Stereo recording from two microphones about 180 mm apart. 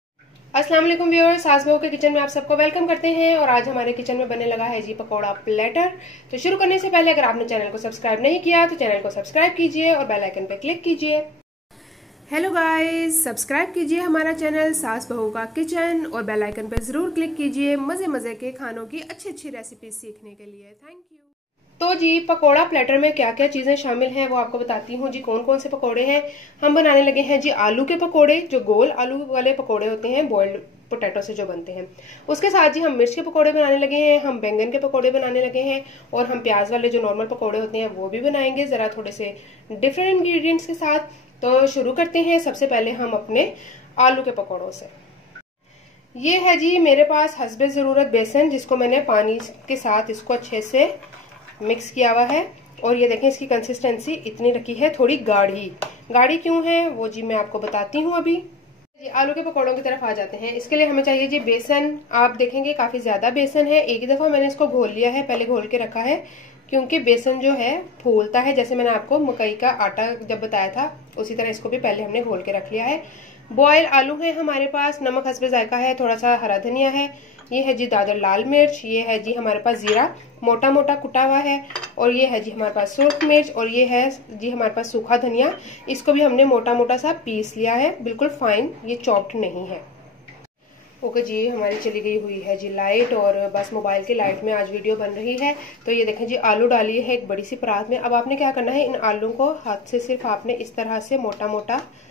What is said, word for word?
अस्सलाम वालेकुम व्यूअर्स, सास बहू के किचन में आप सबको वेलकम करते हैं। और आज हमारे किचन में बनने लगा है जी पकौड़ा प्लेटर। तो शुरू करने से पहले अगर आपने चैनल को सब्सक्राइब नहीं किया तो चैनल को सब्सक्राइब कीजिए और बेल आइकन पर क्लिक कीजिए। हेलो गाइस, सब्सक्राइब कीजिए हमारा चैनल सास बहू का किचन और बेल आइकन पर ज़रूर क्लिक कीजिए मज़े मज़े के खानों की अच्छी अच्छी रेसिपी सीखने के लिए। Thank you. तो जी पकोड़ा प्लेटर में क्या क्या चीज़ें शामिल हैं वो आपको बताती हूँ जी। कौन कौन से पकोड़े हैं। हम बनाने लगे हैं जी आलू के पकोड़े, जो गोल आलू वाले पकोड़े होते हैं, बॉइल्ड पोटैटो से जो बनते हैं। उसके साथ जी हम मिर्च के पकोड़े बनाने लगे हैं, हम बैंगन के पकोड़े बनाने लगे हैं और हम प्याज वाले जो नॉर्मल पकोड़े होते हैं वो भी बनाएंगे, ज़रा थोड़े से डिफरेंट इंग्रेडिएंट्स के साथ। तो शुरू करते हैं सबसे पहले हम अपने आलू के पकौड़ों से। ये है जी मेरे पास हस्बे ज़रूरत बेसन, जिसको मैंने पानी के साथ इसको अच्छे से मिक्स किया हुआ है। और ये देखें इसकी कंसिस्टेंसी इतनी रखी है, थोड़ी गाढ़ी। गाढ़ी क्यों है वो जी मैं आपको बताती हूँ अभी। जी आलू के पकौड़ों की तरफ आ जाते हैं। इसके लिए हमें चाहिए जी बेसन। आप देखेंगे काफ़ी ज़्यादा बेसन है। एक ही दफ़ा मैंने इसको घोल लिया है, पहले घोल के रखा है क्योंकि बेसन जो है फूलता है। जैसे मैंने आपको मकई का आटा जब बताया था उसी तरह इसको भी पहले हमने घोल के रख लिया है। बॉयल आलू है हमारे पास, नमक हस्बे जायका है, थोड़ा सा हरा धनिया है, ये है जी दादर लाल मिर्च, ये है जी हमारे पास जीरा मोटा मोटा कुटा हुआ है, और ये है जी हमारे पास सुर्ख मिर्च, और ये है जी हमारे पास सूखा धनिया। इसको भी हमने मोटा मोटा सा पीस लिया है, बिल्कुल फाइन, ये चॉप्ड नहीं है। ओके जी, हमारी चली गई हुई है जी लाइट, और बस मोबाइल की लाइट में आज वीडियो बन रही है। तो ये देखें जी आलू डालिए है एक बड़ी सी परात में। अब आपने क्या करना है, इन आलू को हाथ से सिर्फ आपने इस तरह से मोटा मोटा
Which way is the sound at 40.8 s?
40° left (ahead or behind).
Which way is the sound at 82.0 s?
45° left (ahead or behind).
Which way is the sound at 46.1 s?
40° left (ahead or behind).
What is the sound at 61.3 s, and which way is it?
Speech, 50° left (ahead or behind).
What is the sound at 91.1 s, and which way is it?
A woman's voice, 50° left (ahead or behind).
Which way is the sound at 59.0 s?
45° left (ahead or behind).